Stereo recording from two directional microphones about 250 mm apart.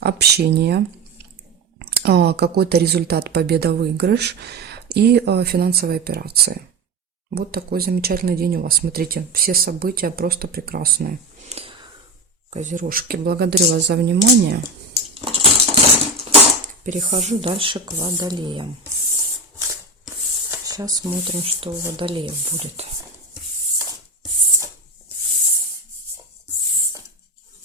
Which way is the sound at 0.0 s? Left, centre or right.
Right.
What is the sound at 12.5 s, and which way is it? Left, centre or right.
Speech, right.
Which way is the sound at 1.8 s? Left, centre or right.
Right.